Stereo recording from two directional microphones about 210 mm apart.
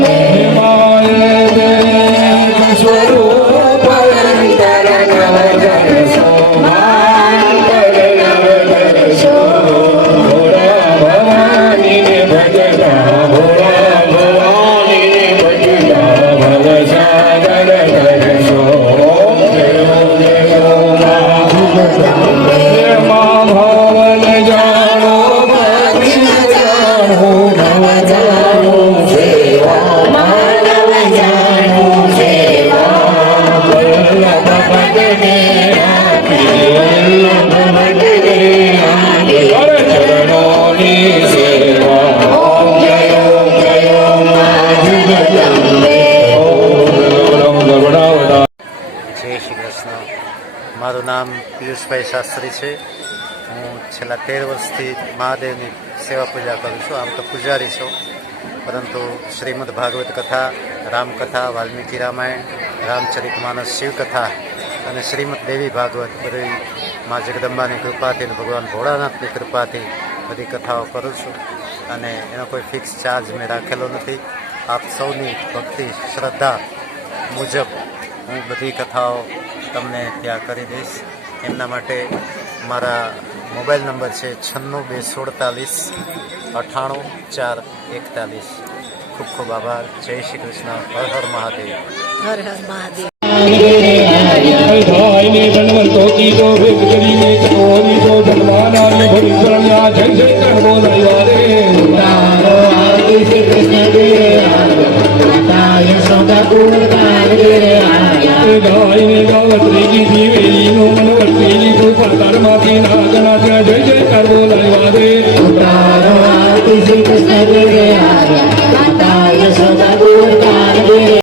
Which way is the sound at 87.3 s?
Centre (ahead or behind).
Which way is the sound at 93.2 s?
45° right (ahead or behind).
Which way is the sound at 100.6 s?
50° right (ahead or behind).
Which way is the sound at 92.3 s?
Centre (ahead or behind).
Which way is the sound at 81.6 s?
Centre (ahead or behind).